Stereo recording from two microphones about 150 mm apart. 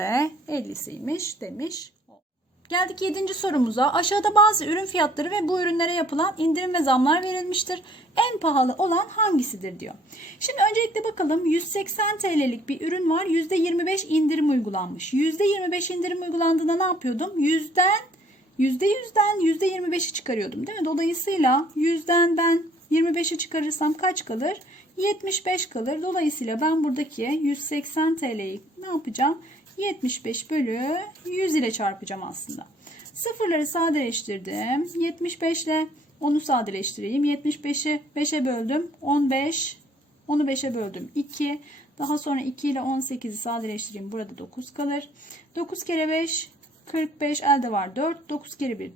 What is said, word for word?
ellisiymiş demiş. Geldik yedinci sorumuza. Aşağıda bazı ürün fiyatları ve bu ürünlere yapılan indirim ve zamlar verilmiştir. En pahalı olan hangisidir diyor. Şimdi öncelikle bakalım, yüz seksen TL'lik bir ürün var. yüzde yirmi beş indirim uygulanmış. yüzde yirmi beş indirim uygulandığında ne yapıyordum? yüzden yüzde yüzden yüzde yirmi beşi çıkarıyordum değil mi? Dolayısıyla yüzden ben yirmi beşi çıkarırsam kaç kalır? yetmiş beş kalır. Dolayısıyla ben buradaki yüz seksen TL'yi ne yapacağım? yetmiş beş bölü yüz ile çarpacağım aslında. Sıfırları sadeleştirdim. yetmiş beş ile onu sadeleştireyim. yetmiş beşi beşe böldüm. on beş. Onu beşe böldüm. iki. Daha sonra iki ile on sekizi sadeleştireyim. Burada dokuz kalır. dokuz kere beş kırk beş, elde var dört. dokuz kere bir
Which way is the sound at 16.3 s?
55° left (ahead or behind).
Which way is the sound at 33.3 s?
55° left (ahead or behind).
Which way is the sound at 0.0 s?
20° left (ahead or behind).